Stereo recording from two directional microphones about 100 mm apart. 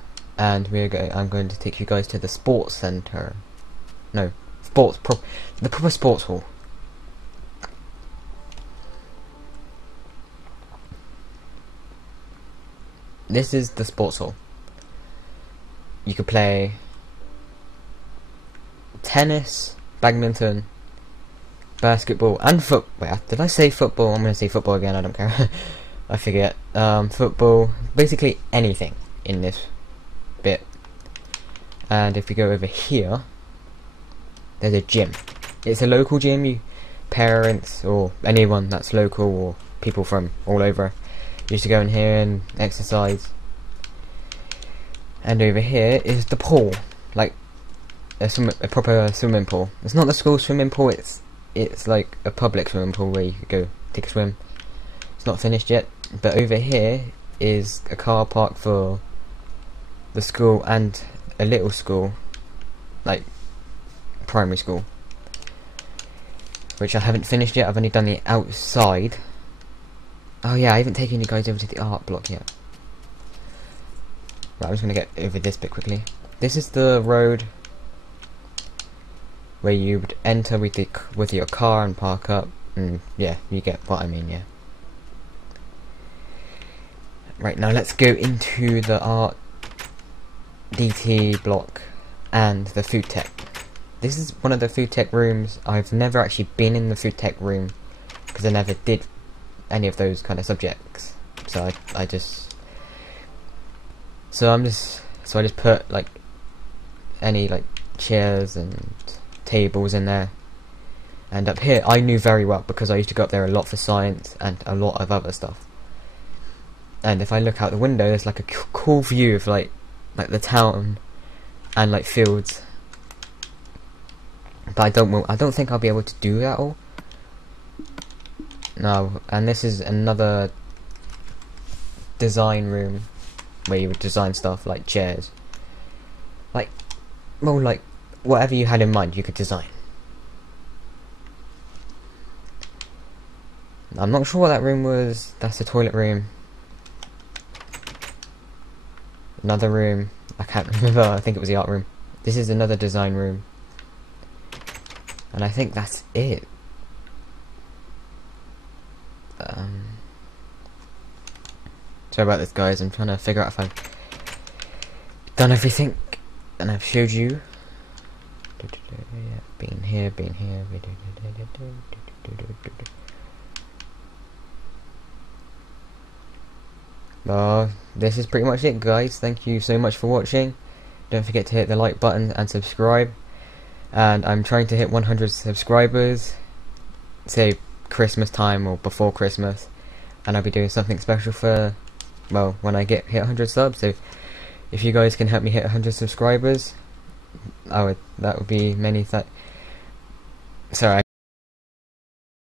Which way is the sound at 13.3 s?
30° right (ahead or behind).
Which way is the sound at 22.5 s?
30° right (ahead or behind).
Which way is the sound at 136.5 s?
25° right (ahead or behind).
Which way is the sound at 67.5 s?
25° right (ahead or behind).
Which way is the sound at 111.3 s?
25° right (ahead or behind).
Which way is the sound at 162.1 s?
25° right (ahead or behind).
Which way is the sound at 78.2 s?
30° right (ahead or behind).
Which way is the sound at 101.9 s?
30° right (ahead or behind).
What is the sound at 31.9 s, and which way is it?
Speech, 25° right (ahead or behind).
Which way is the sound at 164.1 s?
Centre (ahead or behind).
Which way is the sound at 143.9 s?
30° right (ahead or behind).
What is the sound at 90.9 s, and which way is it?
Speech, 25° right (ahead or behind).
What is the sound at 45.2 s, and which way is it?
Speech, 25° right (ahead or behind).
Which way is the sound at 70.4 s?
30° right (ahead or behind).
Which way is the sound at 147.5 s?
Centre (ahead or behind).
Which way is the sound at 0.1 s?
30° right (ahead or behind).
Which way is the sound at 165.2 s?
25° right (ahead or behind).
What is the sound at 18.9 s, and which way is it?
Speech, 25° right (ahead or behind).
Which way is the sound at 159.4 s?
30° right (ahead or behind).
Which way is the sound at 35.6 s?
30° right (ahead or behind).